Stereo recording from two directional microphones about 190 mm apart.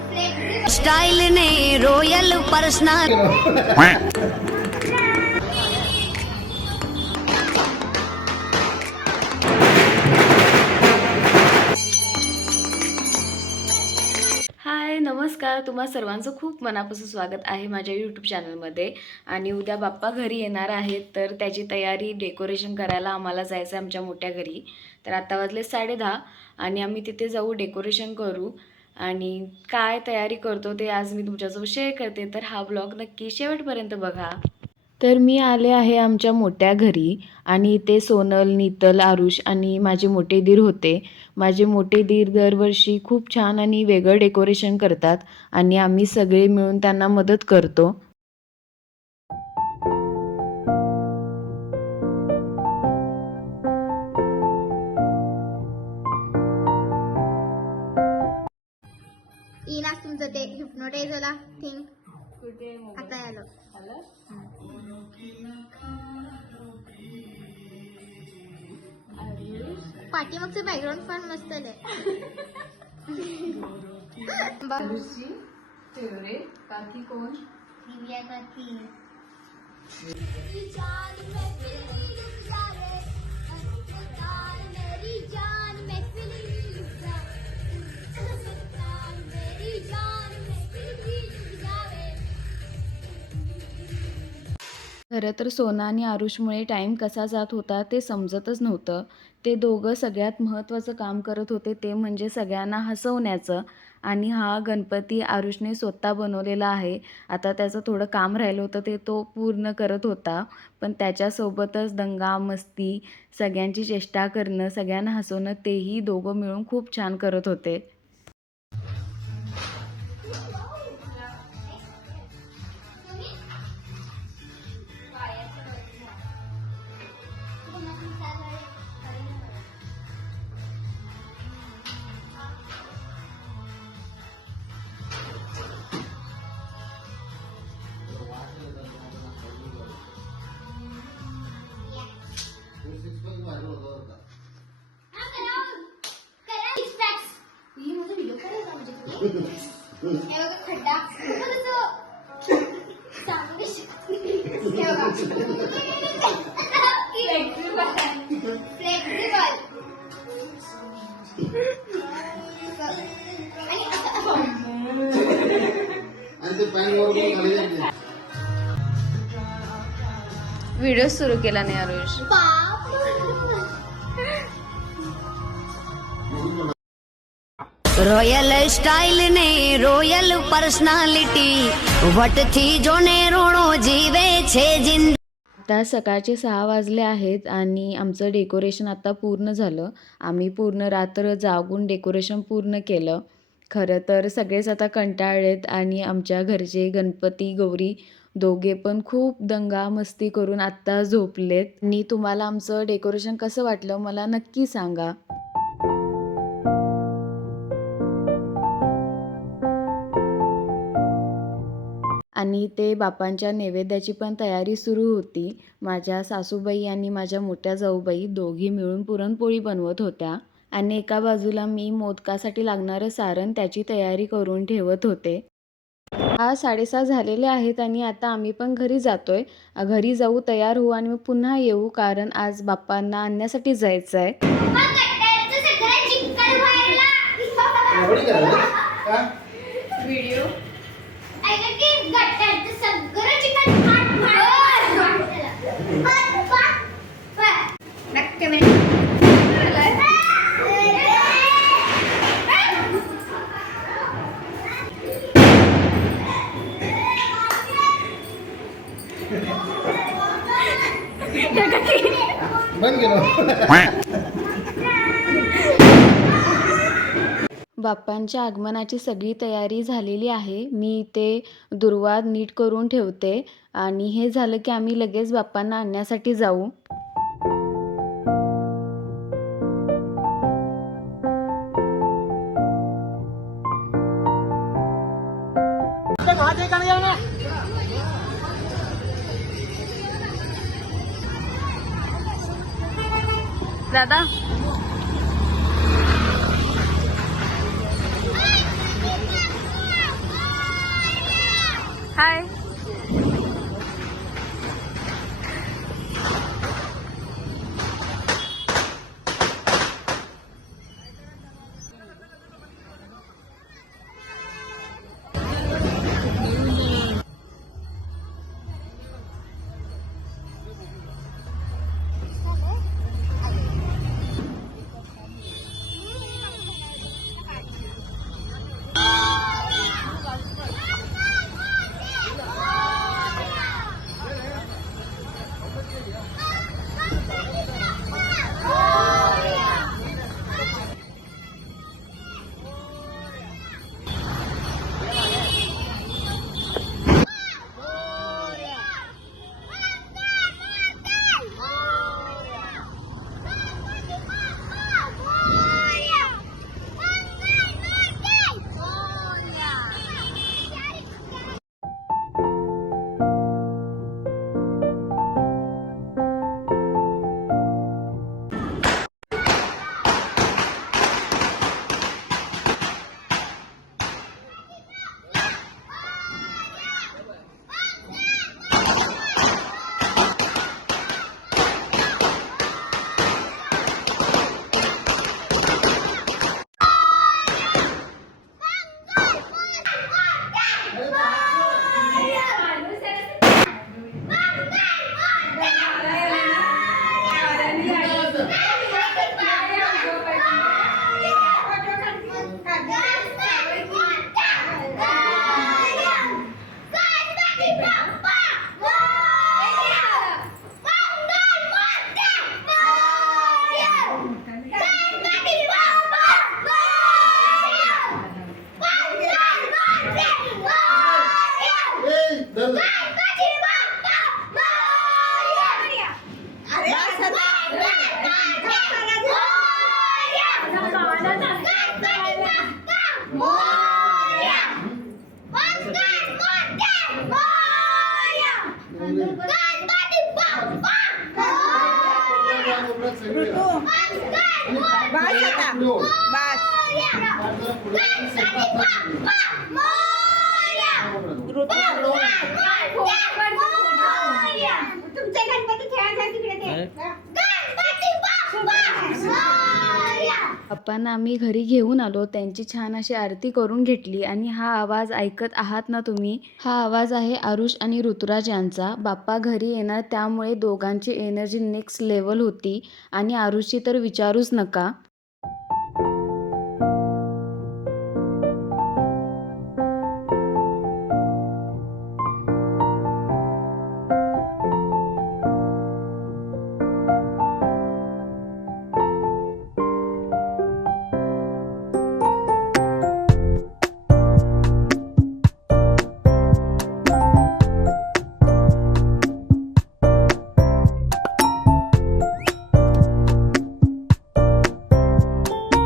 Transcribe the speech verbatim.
Style ने royal personal हाय नमस्कार, तुम्हा सर्वांचं खूप मनापासून स्वागत आहे माझ्या यूट्यूब चॅनलमध्ये। आणि उद्या बाप्पा घरी येणार आहेत, तर त्याची तयारी डेकोरेशन करायला आम्हाला जायचं आहे आमच्या मोठ्या घरी। तर आता वाजले साडे दहा आणि आम्ही तिथे जाऊ, डेकोरेशन करू आणि काय तयारी करतो ते आज मी तुमच्यासोबत शेअर करते। तर हा ब्लॉग नक्की शेवटपर्यंत बघा। तर मी आले आहे आमच्या मोठ्या घरी आणि इथे सोनल, नीतल, आरुष आणि माझे मोठे दीर होते। माझे मोठे दीर दरवर्षी खूप छान आणि वेगळं डेकोरेशन करतात आणि आम्ही सगळे मिळून त्यांना मदत करतो। इनास तुमचं ते हिप्नोटाइजरला थिंग कुठे आता आलो आलं पाठीमागचं बॅकग्राऊंड पण मस्त आहे। बाबूची फेवरेट काकी कोण? दिव्या काकी। खरं तर सोना आणि आरुषमुळे टाईम कसा जात होता ते समजतच नव्हतं। ते दोघं सगळ्यात महत्त्वाचं काम करत होते, ते म्हणजे सगळ्यांना हसवण्याचं। आणि हा गणपती आरुषने स्वतः बनवलेला आहे। आता त्याचं थोडं काम राहिलं होतं ते तो पूर्ण करत होता, पण त्याच्यासोबतच दंगा मस्ती, सगळ्यांची चेष्टा करणं, सगळ्यांना हसवणं तेही दोघं मिळून खूप छान करत होते। खड्डा व्हिडिओ सुरू केला नाही आरुष। रॉयल स्टाइल ने रॉयल पर्सनालिटी वटथी जोने रोणो जीवे छे जिंदगी। आता सकाळचे सहा वाजले आहेत आणि आमचं डेकोरेशन आता पूर्ण झालं। आम्ही पूर्ण रात्र जागून डेकोरेशन पूर्ण केलं। खरं तर सगळेच आता कंटाळलेत आणि आमच्या घरचे गणपती गौरी दोघे पण खूप दंगा मस्ती करून आत्ता झोपलेत। आणि तुम्हाला आमचं डेकोरेशन कसं वाटलं मला नक्की सांगा। आणि ते बापांच्या नैवेद्याची पण तयारी सुरू होती। माझ्या सासूबाई आणि माझ्या मोठ्या जाऊबाई दोघी मिळून पुरणपोळी बनवत होत्या आणि एका बाजूला मी मोदकासाठी लागणारं सारण त्याची तयारी करून ठेवत होते। आज साडेसहा झालेले आहेत आणि आता आम्ही पण घरी जातोय। घरी जाऊ, तयार होऊ आणि मग पुन्हा येऊ, कारण आज बाप्पांना आणण्यासाठी जायचं आहे। व्हिडिओ बंद केलं. बाप्पांच्या आगमनाची सगळी तयारी झालेली आहे. मी ते दुर्वा नीट करून ठेवते आणि हे झालं की आम्ही लगेच बाप्पांना आणण्यासाठी जाऊ. दादा हाय. तुमचे गणपती खेळायला तिकडे बाप्पांना आम्ही घरी घेऊन आलो. त्यांची छान अशी आरती करून घेतली आणि हा आवाज ऐकत आहात ना तुम्ही, हा आवाज आहे आरुष आणि ऋतुराज यांचा. बाप्पा घरी येणार त्यामुळे दोघांची एनर्जी नेक्स्ट लेवल होती आणि आरुषची तर विचारूच नका.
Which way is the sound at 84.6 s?
Centre (ahead or behind).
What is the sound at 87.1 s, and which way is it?
Music, centre (ahead or behind).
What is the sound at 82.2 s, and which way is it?
Music, centre (ahead or behind).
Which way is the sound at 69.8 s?
5° right (ahead or behind).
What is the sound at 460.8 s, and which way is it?
A woman's voice, 30° left (ahead or behind).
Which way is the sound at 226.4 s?
20° left (ahead or behind).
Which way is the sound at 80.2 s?
Centre (ahead or behind).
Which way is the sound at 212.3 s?
15° left (ahead or behind).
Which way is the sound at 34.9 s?
30° left (ahead or behind).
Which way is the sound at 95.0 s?
25° left (ahead or behind).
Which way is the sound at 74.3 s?
15° right (ahead or behind).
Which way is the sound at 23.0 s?
5° left (ahead or behind).